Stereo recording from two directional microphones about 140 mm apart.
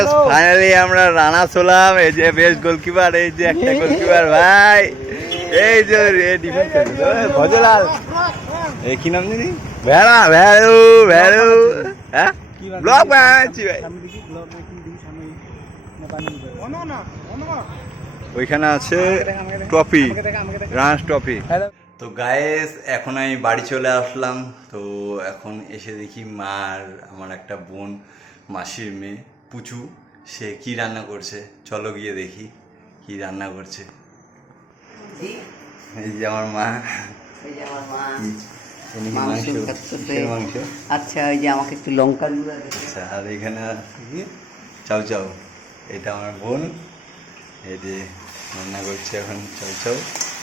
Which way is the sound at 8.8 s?
40° left (ahead or behind).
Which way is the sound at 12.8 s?
20° left (ahead or behind).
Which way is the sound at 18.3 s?
5° left (ahead or behind).